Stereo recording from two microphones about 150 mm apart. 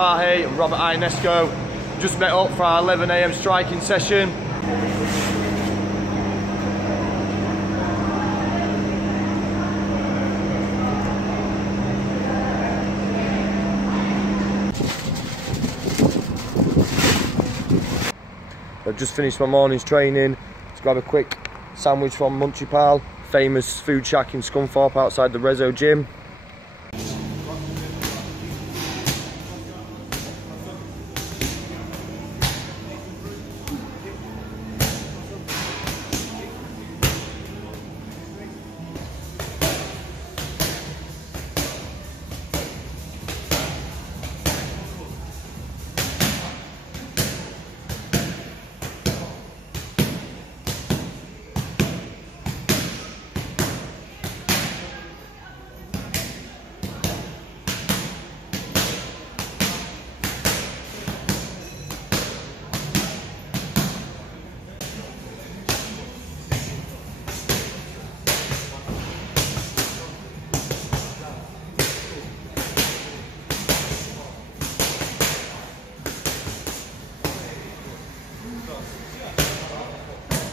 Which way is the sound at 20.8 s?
20° right (ahead or behind).